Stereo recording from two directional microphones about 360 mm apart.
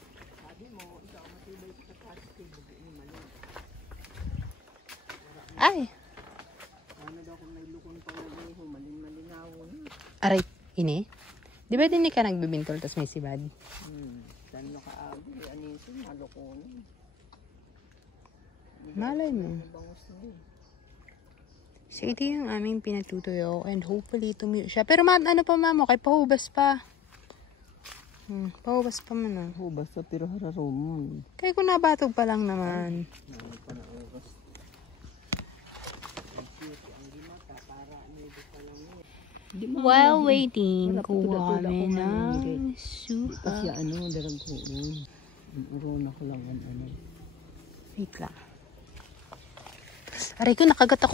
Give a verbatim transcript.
Ay! Aray, ini? Di ba din ka nagbibintol tas may sibad? Hmm. Dan nakaagi, anisin, malukunin. Malay mo. So, ito yung aming pinatutuyo and hopefully tumiyo siya. Pero ma ano pa mamo, kay pahubas pa. Hmm, pahubas pa man. Oh. Hubas pa pero hararo mo. Kaya kung nabatog pa lang naman. While waiting, kuha kami ng suha. Kasi ano, darag ko ron. Ron ako lang ang ano. Wait lang. Aray ko, nakagat ako.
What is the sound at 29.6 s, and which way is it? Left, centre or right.
Speech, left.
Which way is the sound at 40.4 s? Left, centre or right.
Centre.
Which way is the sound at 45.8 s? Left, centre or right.
Left.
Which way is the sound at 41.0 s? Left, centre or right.
Centre.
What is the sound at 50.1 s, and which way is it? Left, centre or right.
Speech, centre.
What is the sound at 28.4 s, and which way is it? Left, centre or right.
Speech, centre.